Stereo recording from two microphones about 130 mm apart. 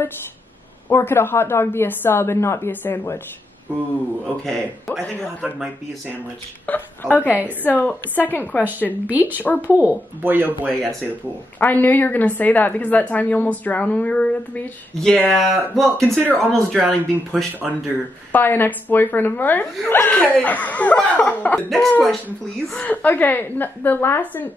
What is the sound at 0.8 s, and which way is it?
Speech, 20° left (ahead or behind).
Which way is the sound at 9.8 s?
10° right (ahead or behind).